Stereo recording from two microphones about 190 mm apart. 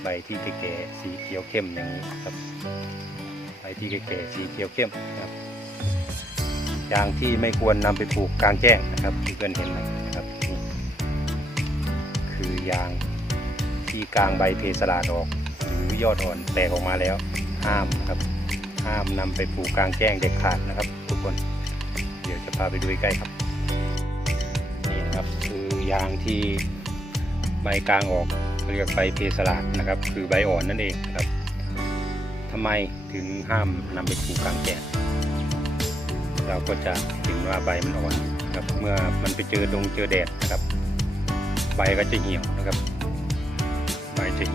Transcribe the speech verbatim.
ใบที่แก่ๆสีเขียวเข้มอย่างนี้ครับใบที่แก่ๆสีเขียวเข้มครับยางที่ไม่ควรนำไปปลูกกลางแจ้งนะครับที่เพื่อนเห็นนะครับนี่คือยางที่กลางใบเพสลาดออกหรือยอดอ่อนแตกออกมาแล้วห้ามครับห้ามนำไปปลูกกลางแจ้งเด็ดขาดนะครับทุกคนเดี๋ยวจะพาไปดูใกล้ครับนี่นะครับคือยางที่ใบกลางออกเรียกใบเพสลาดนะครับคือใบอ่อนนั่นเองครับทำไมถึงห้ามนำไปปลูกกลางแจ้งเราก็จะเห็นว่าใบมันอ่อนนะครับเมื่อมันไปเจอดงเจอแดดนะครับใบก็จะเหี่ยวนะครับใบจะ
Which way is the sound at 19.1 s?
15° left (ahead or behind).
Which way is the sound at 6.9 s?
15° left (ahead or behind).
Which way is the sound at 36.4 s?
Centre (ahead or behind).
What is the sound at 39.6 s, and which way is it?
Speech, 15° right (ahead or behind).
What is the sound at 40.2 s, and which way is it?
Speech, centre (ahead or behind).